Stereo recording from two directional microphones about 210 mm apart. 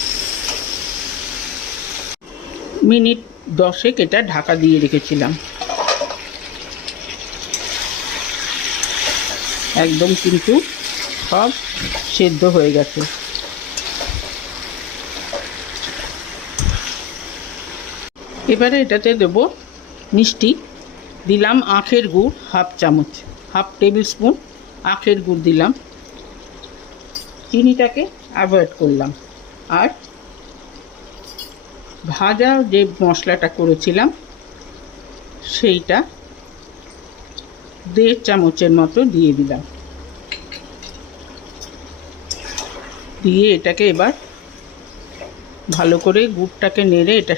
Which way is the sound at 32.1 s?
50° left (ahead or behind).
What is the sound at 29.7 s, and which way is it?
Speech, 50° left (ahead or behind).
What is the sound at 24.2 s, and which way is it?
Speech, 55° left (ahead or behind).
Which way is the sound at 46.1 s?
50° left (ahead or behind).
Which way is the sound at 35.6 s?
50° left (ahead or behind).